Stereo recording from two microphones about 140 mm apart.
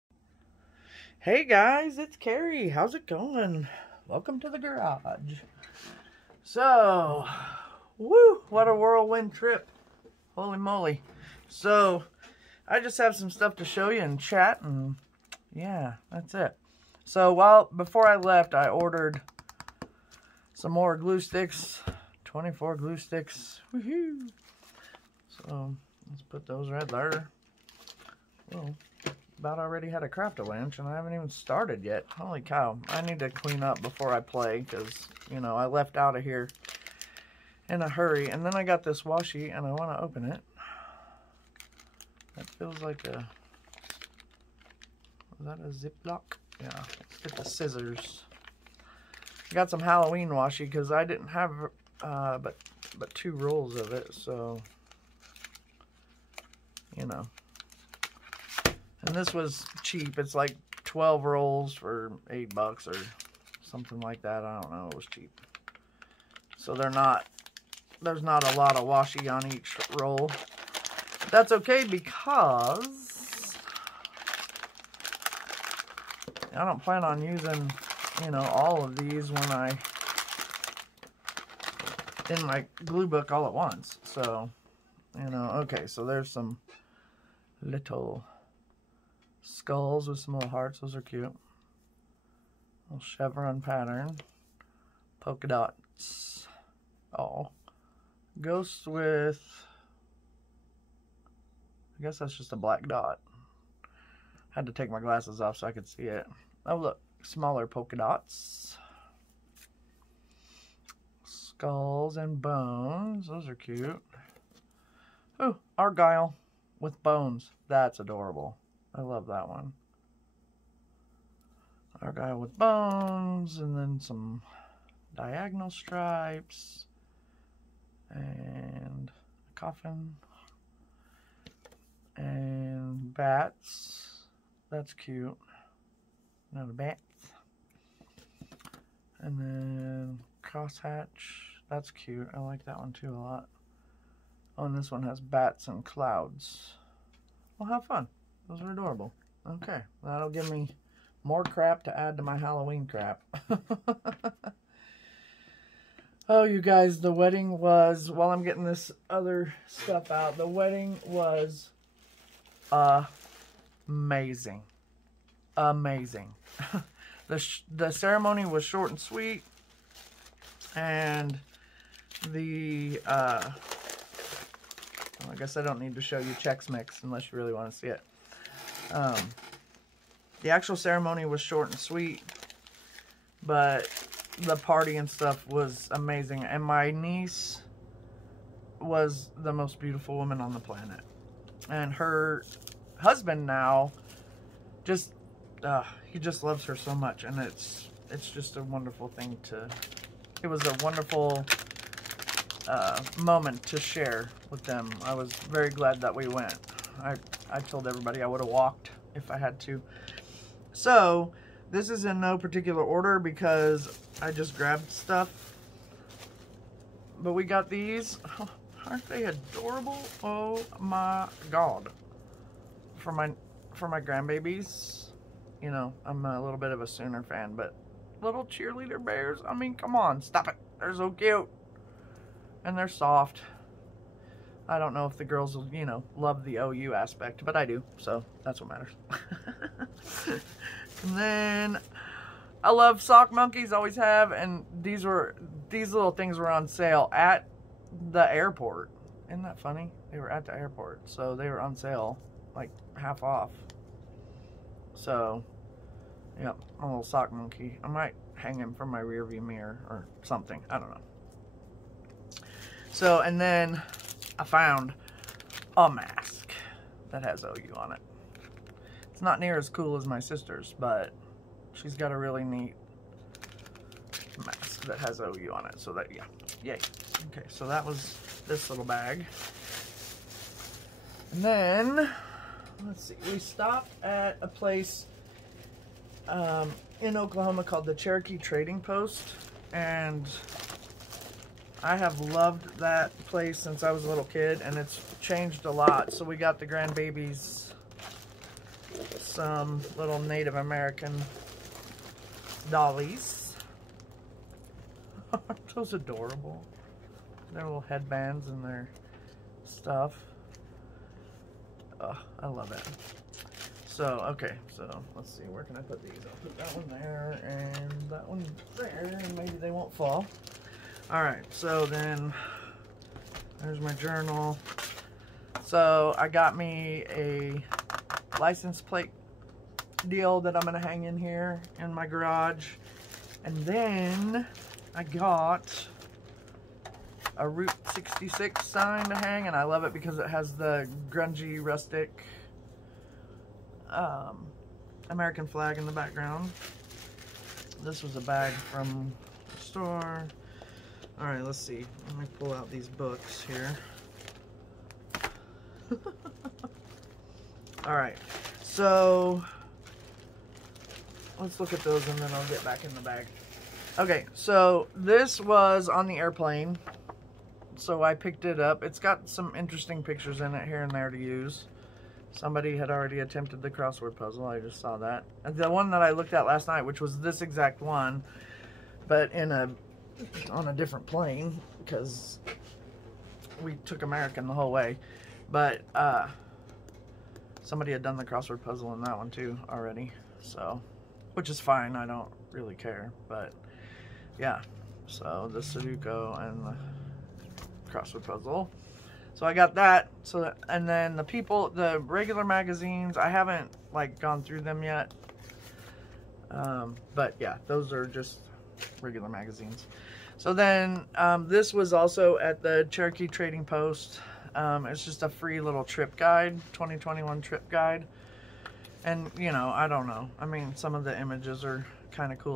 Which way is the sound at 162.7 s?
15° right (ahead or behind).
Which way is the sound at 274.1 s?
5° right (ahead or behind).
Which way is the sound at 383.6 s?
5° right (ahead or behind).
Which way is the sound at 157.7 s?
15° right (ahead or behind).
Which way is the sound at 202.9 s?
5° right (ahead or behind).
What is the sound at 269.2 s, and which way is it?
Speech, 10° right (ahead or behind).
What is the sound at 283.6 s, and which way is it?
Speech, 40° right (ahead or behind).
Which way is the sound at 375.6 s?
15° right (ahead or behind).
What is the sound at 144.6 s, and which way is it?
Speech, 10° right (ahead or behind).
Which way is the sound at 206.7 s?
10° right (ahead or behind).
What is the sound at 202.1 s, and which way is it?
Typing, 5° right (ahead or behind).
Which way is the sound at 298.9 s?
10° right (ahead or behind).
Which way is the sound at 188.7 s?
5° right (ahead or behind).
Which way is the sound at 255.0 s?
10° right (ahead or behind).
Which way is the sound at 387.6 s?
5° right (ahead or behind).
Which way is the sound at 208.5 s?
Centre (ahead or behind).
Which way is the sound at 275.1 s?
15° right (ahead or behind).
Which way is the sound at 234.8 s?
10° right (ahead or behind).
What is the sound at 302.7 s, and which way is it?
Speech, 15° right (ahead or behind).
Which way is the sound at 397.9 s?
5° right (ahead or behind).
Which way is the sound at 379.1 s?
20° left (ahead or behind).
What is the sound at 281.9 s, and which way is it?
Speech, centre (ahead or behind).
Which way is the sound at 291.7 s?
10° right (ahead or behind).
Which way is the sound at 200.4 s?
10° right (ahead or behind).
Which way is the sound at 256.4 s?
10° right (ahead or behind).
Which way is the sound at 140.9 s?
5° right (ahead or behind).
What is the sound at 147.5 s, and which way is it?
Speech, 20° right (ahead or behind).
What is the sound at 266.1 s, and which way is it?
Typing, 10° right (ahead or behind).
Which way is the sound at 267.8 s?
15° right (ahead or behind).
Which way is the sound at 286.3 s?
35° right (ahead or behind).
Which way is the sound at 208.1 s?
10° right (ahead or behind).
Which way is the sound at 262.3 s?
5° right (ahead or behind).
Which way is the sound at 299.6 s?
10° right (ahead or behind).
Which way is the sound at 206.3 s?
15° right (ahead or behind).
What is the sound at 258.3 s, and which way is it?
Speech, 10° right (ahead or behind).